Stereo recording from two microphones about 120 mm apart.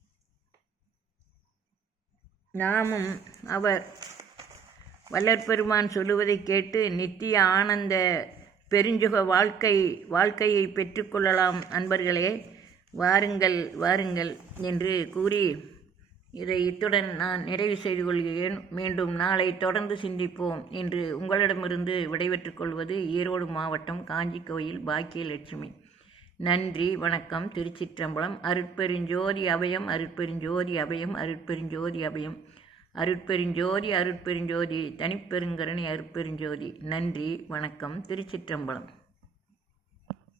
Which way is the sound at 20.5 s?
45° left (ahead or behind).